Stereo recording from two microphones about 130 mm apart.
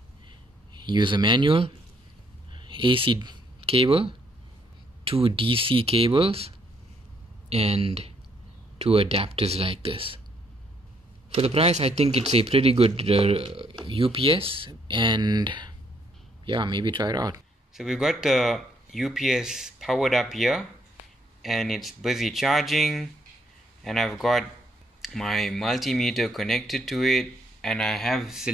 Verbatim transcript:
User manual, A C cable, two D C cables, and two adapters like this. For the price, I think it's a pretty good uh, U P S, and yeah, maybe try it out. So we've got the U P S powered up here, and it's busy charging, and I've got my multimeter connected to it, and I have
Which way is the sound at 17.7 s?
5° right (ahead or behind).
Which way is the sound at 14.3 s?
45° right (ahead or behind).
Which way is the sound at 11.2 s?
50° right (ahead or behind).